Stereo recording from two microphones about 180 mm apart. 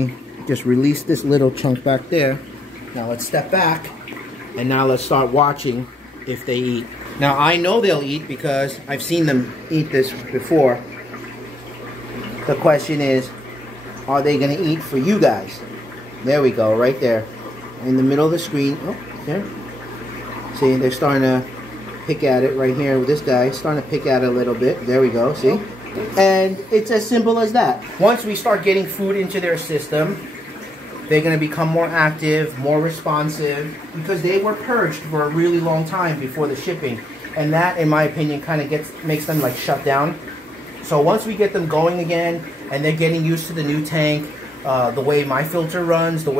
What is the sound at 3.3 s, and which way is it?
Speech, 55° left (ahead or behind).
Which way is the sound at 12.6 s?
5° left (ahead or behind).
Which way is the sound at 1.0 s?
20° left (ahead or behind).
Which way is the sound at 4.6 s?
40° left (ahead or behind).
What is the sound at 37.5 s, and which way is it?
Speech, centre (ahead or behind).